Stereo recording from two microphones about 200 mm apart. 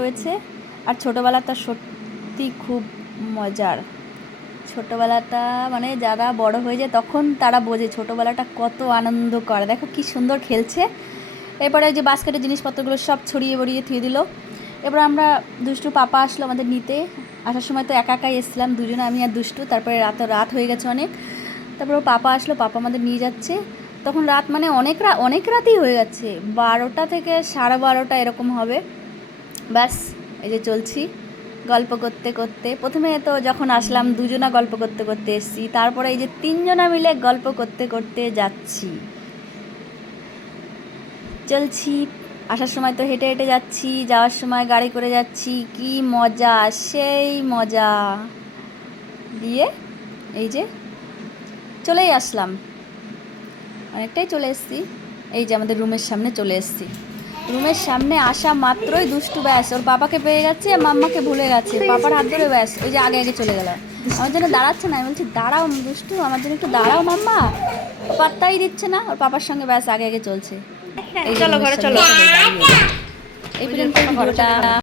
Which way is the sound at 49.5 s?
20° left (ahead or behind).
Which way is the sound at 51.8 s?
15° left (ahead or behind).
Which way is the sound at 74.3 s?
25° left (ahead or behind).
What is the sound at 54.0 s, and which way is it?
A woman's voice, 15° left (ahead or behind).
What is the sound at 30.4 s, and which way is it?
Speech, 15° left (ahead or behind).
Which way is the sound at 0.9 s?
10° left (ahead or behind).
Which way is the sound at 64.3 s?
20° left (ahead or behind).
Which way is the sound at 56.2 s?
20° left (ahead or behind).